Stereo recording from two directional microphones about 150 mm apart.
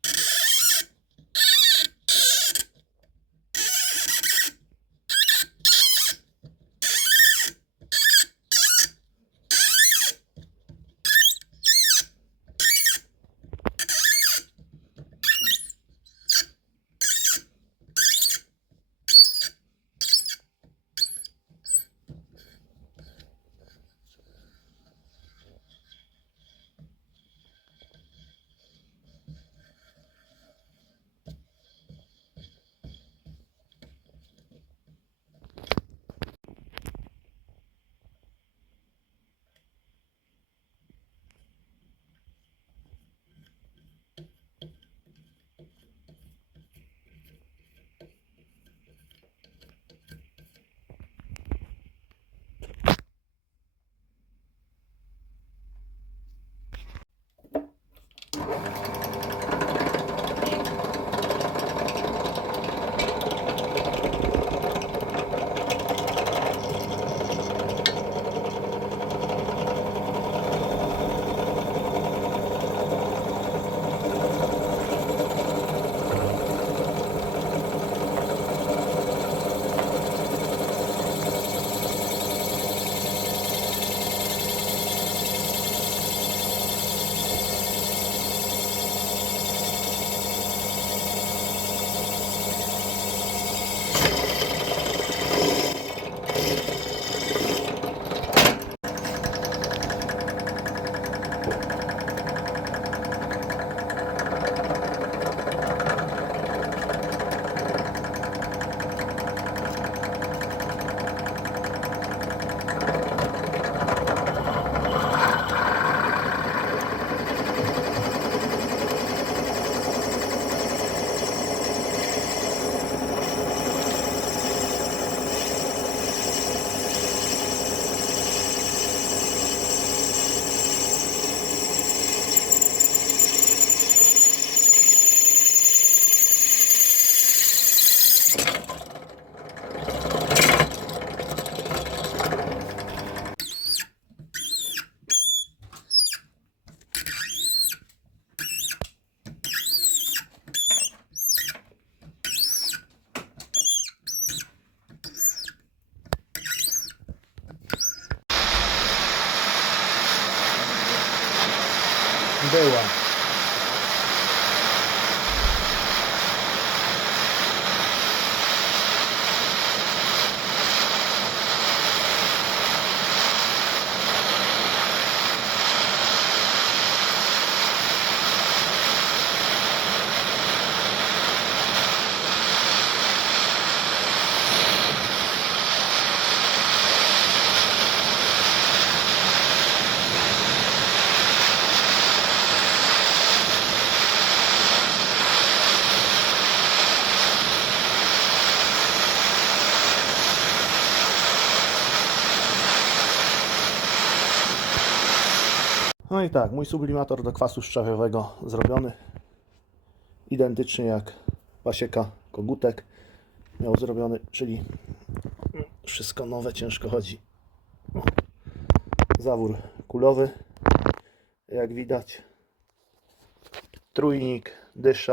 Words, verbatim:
była. No i tak, mój sublimator do kwasu szczawiowego zrobiony. Identycznie jak pasieka kogutek miał zrobiony, czyli wszystko nowe, ciężko chodzi. O, zawór kulowy, jak widać. Trójnik, dysza.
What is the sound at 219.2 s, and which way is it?
Speech, 20° left (ahead or behind).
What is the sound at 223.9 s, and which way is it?
Speech, 20° left (ahead or behind).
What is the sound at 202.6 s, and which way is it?
Vehicle, 10° left (ahead or behind).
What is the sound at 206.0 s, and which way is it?
Speech, 25° left (ahead or behind).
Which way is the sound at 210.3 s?
30° left (ahead or behind).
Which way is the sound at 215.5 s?
35° left (ahead or behind).